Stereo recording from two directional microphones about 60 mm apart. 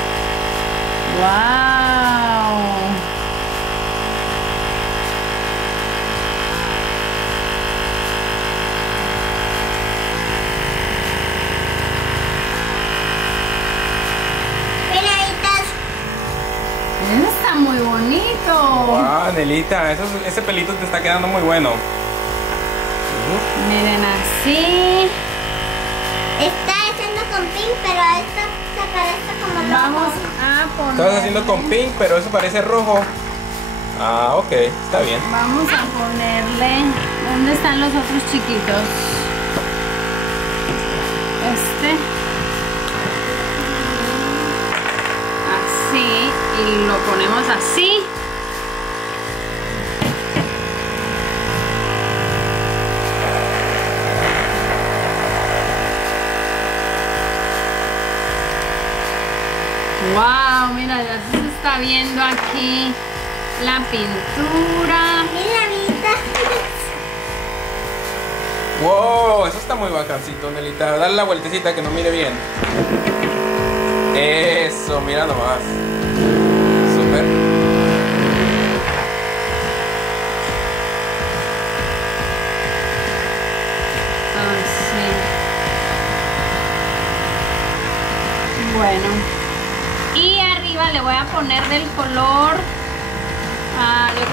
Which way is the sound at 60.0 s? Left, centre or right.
Centre.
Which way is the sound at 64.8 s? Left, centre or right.
Centre.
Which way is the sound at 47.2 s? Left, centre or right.
Centre.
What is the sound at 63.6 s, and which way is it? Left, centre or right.
Speech, centre.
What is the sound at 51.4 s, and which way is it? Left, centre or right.
Vehicle, right.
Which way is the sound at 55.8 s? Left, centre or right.
Right.